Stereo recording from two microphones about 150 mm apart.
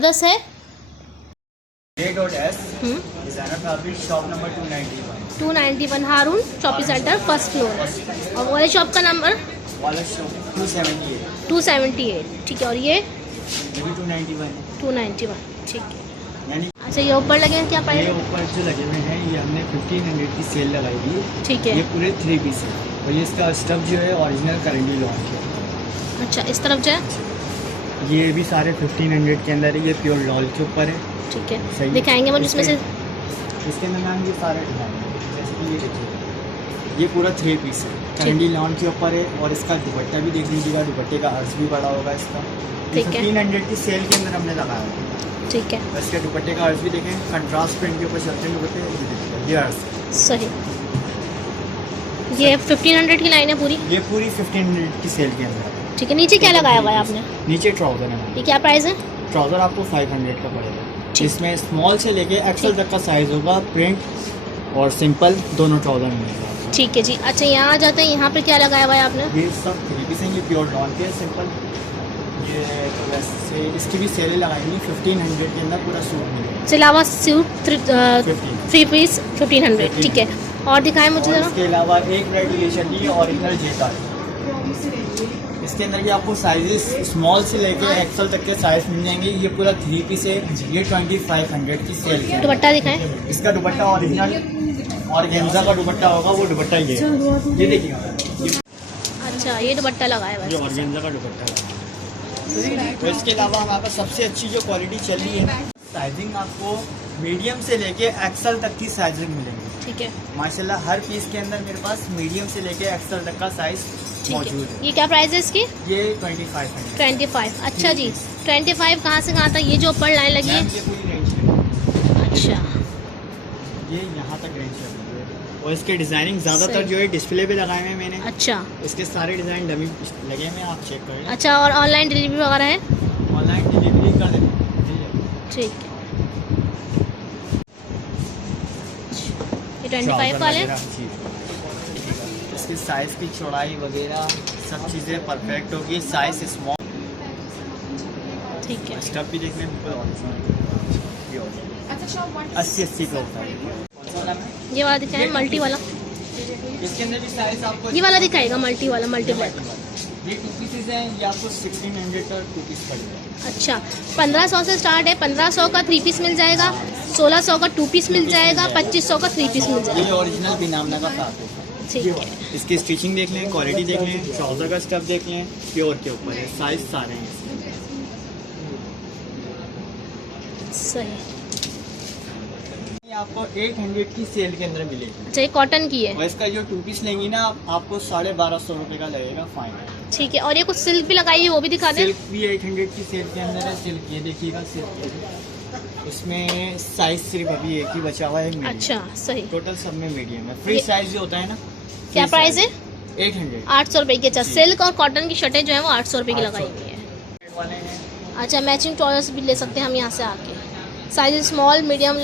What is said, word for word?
दस है ए dot S designer fabric shop number two ninety one two ninety one हारून shopping centre first floor. और वाले shop का number वाला shop to seventy eight to seventy eight ठीक है। और ये to ninety one two ninety one ठीक है। अच्छा ये ऊपर लगे हैं क्या प्राइस? ये ऊपर जो लगे हुए हैं ये हमने फिफ्टीन हंड्रेड की सेल लगाई थी ठीक है। ये पूरे थ्री पीस है और ये इसका स्टफ जो है ओरिजिनल करेंडी लॉन्च है। अच्छा इस तरफ जो है ये भी सारे फिफ्टीन हंड्रेड के अंदर है। ये प्योर लॉल के ऊपर है ठीक है। दिखाएंगे मुझे इसमें से इसके अंदर मैम ये सारे डिजाइन जैसे कि ये देखिए ये पूरा थ्री पीस है करेंडी लॉन्च के ऊपर है। और इसका दुपट्टा भी देख लीजिएगा, दुपट्टे का अर्ज भी बड़ा होगा इसका। फिफ्टीन हंड्रेड की सेल के अंदर हमने लगाया ठीक है। इसके दुपट्टे का अर्ज भी देखें, कंट्रास्ट प्रिंट के ऊपर चलते हैं दुपट्टे। ये अर्ज सही ये फिफ्टीन हंड्रेड की लाइन है पूरी। ये पूरी फिफ्टीन हंड्रेड की सेल के अंदर ठीक है। नीचे क्या लगाया हुआ है आपने? नीचे ट्राउजर है। ये क्या प्राइस है? ट्राउजर आपको फाइव हंड्रेड का पड़ेगा। इसमें स्मॉल से लेके एक्सेल तक का साइज होगा, प्रिंट और सिंपल दोनों ट्राउजर मिलेगा ठीक है जी। अच्छा यहाँ आ जाते हैं, यहाँ पे क्या लगाया हुआ है आपने? ये सब थ्री पीस हैं, ये प्योर लॉन के सिंपल। ये तो वैसे इसकी भी सेलें लगाएंगी फिफ्टीन हंड्रेड के अंदर पूरा सूट मिलेगा। इसके अलावा suit three piece fifteen hundred ठीक है। और दिखाएं मुझे। इसके अलावा एक रेगुलेशन की ओरिजिनल जेकार्ड, इसके अंदर भी आपको साइजेस स्मॉल से लेके एक्सेल तक के साइज मिल जाएंगे। ये पूरा थ्री पीस है, ये ट्वेंटी फाइव हंड्रेड की सेल है। दुपट्टा दिखाएं। इसका दुपट्टा ओरिजिनल ऑर्गेन्जा का दुपट्टा होगा, वो दुपट्टा ये ये देखिए। अच्छा ये दुपट्टा लगाया हुआ है, ये ऑर्गेन्जा का दुपट्टा है। तो इसके अलावा हमारे पास सबसे अच्छी जो क्वालिटी चल रही है, साइजिंग आपको मीडियम से लेके एक्सेल तक की साइजिंग मिलेंगी ठीक है। माशाल्लाह हर पीस के अंदर मेरे पास मीडियम से लेके एक्सेल तक का साइज मौजूद है। ये क्या प्राइस है इसकी? ये twenty five hundred twenty five अच्छा जी। ट्वेंटी फाइव कहाँ से कहाँ तक? ये जो ऊपर लाइन लगी है ये पूरी रेंज है। अच्छा ये यहाँ तक रेंज है। और इसके डिजाइनिंग ज़्यादातर जो है डिस्प्ले पे लगाए हुए हैं मैंने। अच्छा इसके सारे डिज़ाइन डमी लगे हुए हैं, आप चेक करें। अच्छा और ऑनलाइन डिलीवरी वगैरह है? ऑनलाइन डिलीवरी कर देंगे ठीक है। ये ट्वेंटी फाइव वाले इसकी साइज़ की चौड़ाई वगैरह सब चीज़ें परफेक्ट होगी। साइज स्मॉल ठीक है। स्टफ भी देखने में अस्सी अस्सी का होता है। ये वाला दिखाएं मल्टी वाला। इसके अंदर भी साइज आपको ये वाला दिखाएगा मल्टी वाला मल्टी ब्लैक। ये टू पीसेस हैं, ये आपको सिक्सटीन हंड्रेड का टू पीस पड़ेगा। अच्छा पंद्रह सौ से स्टार्ट है, पंद्रह सौ का थ्री पीस मिल जाएगा, सोलह सौ का टू पीस मिल जाएगा, पच्चीस सौ का थ्री पीस मिल जाएगा। ये ओरिजिनल बिनामना का फैब्रिक है ठीक है। इसकी स्टिचिंग देख लें, क्वालिटी देख लें, ट्राउजर का स्टफ देख लें, प्योर के ऊपर है, साइज सारे हैं सही। आपको एट हंड्रेड की सेल के अंदर मिलेगी। अच्छा ये कॉटन की है। और इसका जो टू पीस लेंगी ना आप, आपको साढ़े बारह सौ रुपये का लगेगा फाइनल ठीक है। और ये कुछ सिल्क भी लगाई है, वो भी दिखा दें। सिल्क भी एट हंड्रेड की सेल के अंदर है। सिल्क ये देखिएगा, सिल्क इसमें साइज सिर्फ अभी एक ही बचा हुआ है। अच्छा सही। टोटल सब में मीडियम है। फ्री साइज जो होता है ना। क्या प्राइस है? एट हंड्रेड आठ सौ रुपये की। अच्छा सिल्क और कॉटन की शर्टें जो है वो आठ सौ रुपये की लगाई हुई है। अच्छा मैचिंग ट्राउजर्स भी ले सकते हैं हम यहाँ से आके। Size small medium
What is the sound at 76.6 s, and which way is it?
A woman's voice, 10° left (ahead or behind).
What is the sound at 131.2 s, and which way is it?
Speech, 5° left (ahead or behind).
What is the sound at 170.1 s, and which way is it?
Speech, 40° right (ahead or behind).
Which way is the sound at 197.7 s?
65° right (ahead or behind).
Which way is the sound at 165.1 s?
15° left (ahead or behind).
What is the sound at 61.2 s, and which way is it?
Speech, 55° right (ahead or behind).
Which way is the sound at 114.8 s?
15° left (ahead or behind).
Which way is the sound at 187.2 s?
40° right (ahead or behind).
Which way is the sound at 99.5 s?
15° left (ahead or behind).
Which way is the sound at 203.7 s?
10° left (ahead or behind).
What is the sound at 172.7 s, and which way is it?
Speech, 55° right (ahead or behind).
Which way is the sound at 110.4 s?
20° right (ahead or behind).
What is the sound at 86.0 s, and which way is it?
A man's voice, 25° right (ahead or behind).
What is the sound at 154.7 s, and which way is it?
A woman's voice, 10° left (ahead or behind).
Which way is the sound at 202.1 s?
10° left (ahead or behind).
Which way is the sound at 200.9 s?
55° right (ahead or behind).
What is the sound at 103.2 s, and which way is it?
Speech, 35° left (ahead or behind).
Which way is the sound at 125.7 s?
50° left (ahead or behind).